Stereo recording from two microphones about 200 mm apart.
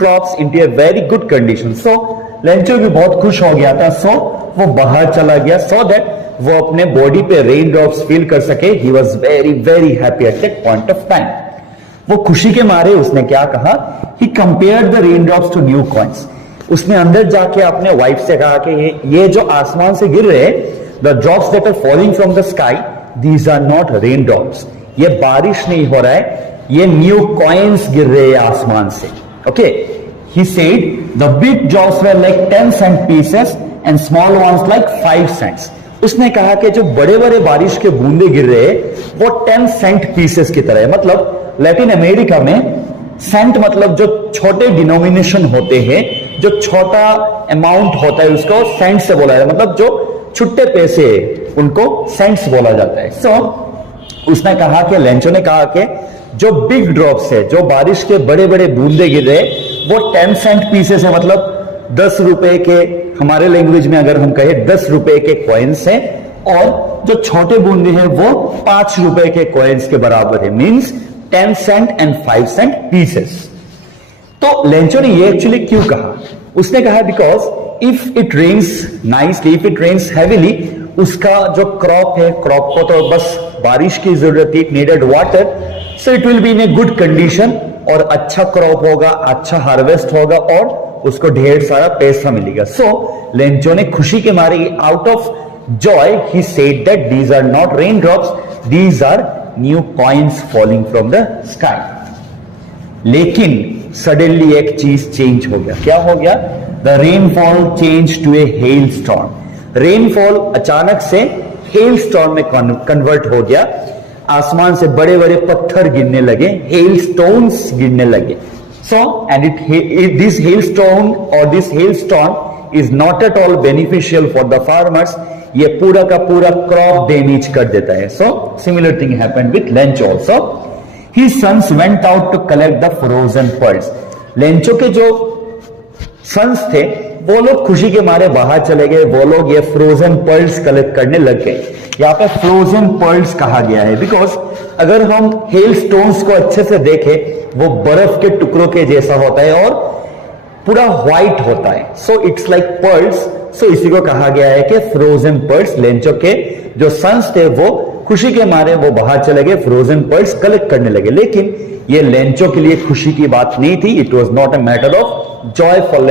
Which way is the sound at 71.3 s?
55° right (ahead or behind).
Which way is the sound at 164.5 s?
60° right (ahead or behind).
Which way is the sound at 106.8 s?
55° right (ahead or behind).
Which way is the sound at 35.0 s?
60° right (ahead or behind).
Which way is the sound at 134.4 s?
55° right (ahead or behind).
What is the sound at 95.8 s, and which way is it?
A man's voice, 55° right (ahead or behind).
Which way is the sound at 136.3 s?
55° right (ahead or behind).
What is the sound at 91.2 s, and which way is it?
A man's voice, 60° right (ahead or behind).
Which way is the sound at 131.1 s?
60° right (ahead or behind).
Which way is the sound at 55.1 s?
60° right (ahead or behind).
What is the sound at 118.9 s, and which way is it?
A man's voice, 50° right (ahead or behind).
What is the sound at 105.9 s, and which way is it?
A man's voice, 40° right (ahead or behind).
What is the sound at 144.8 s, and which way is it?
A man's voice, 55° right (ahead or behind).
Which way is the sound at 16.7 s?
55° right (ahead or behind).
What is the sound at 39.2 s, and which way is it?
A man's voice, 55° right (ahead or behind).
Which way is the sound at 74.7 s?
55° right (ahead or behind).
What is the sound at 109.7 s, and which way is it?
A man's voice, 60° right (ahead or behind).